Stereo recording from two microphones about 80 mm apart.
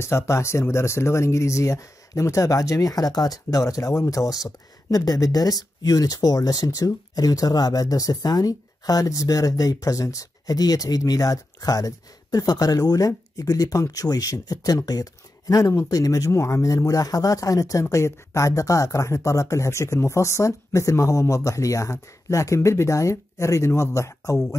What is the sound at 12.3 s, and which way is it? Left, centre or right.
Speech, left.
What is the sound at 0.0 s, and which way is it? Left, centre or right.
Speech, left.